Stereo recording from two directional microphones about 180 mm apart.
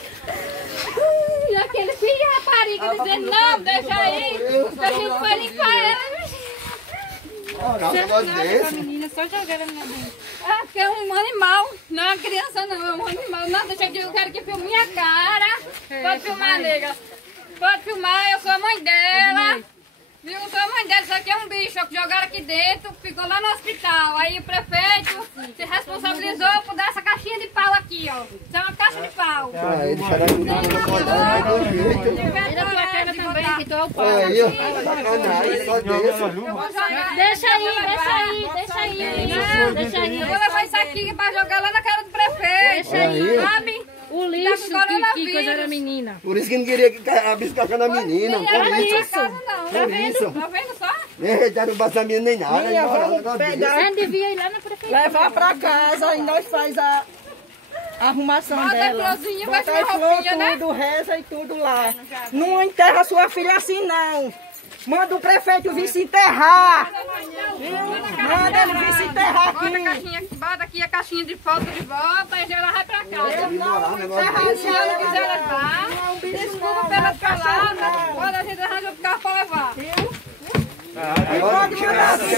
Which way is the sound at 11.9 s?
Centre (ahead or behind).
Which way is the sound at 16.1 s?
5° right (ahead or behind).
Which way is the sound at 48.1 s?
30° right (ahead or behind).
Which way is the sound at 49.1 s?
20° left (ahead or behind).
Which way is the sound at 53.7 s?
55° left (ahead or behind).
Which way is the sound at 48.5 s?
45° left (ahead or behind).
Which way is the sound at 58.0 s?
60° right (ahead or behind).